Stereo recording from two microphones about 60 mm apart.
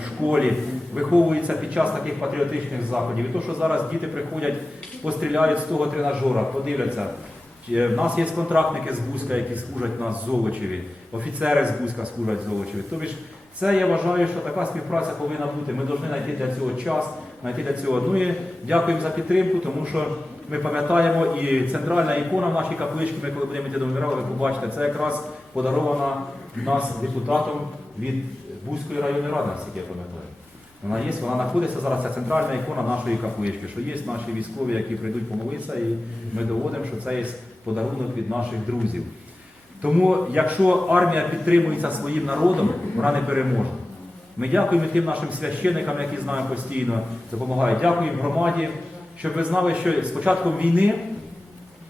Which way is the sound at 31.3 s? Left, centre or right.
Centre.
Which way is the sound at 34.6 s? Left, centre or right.
Centre.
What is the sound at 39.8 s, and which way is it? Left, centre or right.
A man's voice, centre.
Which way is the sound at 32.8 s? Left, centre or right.
Right.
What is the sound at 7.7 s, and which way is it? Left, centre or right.
A man's voice, centre.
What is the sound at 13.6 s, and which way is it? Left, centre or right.
A man's voice, centre.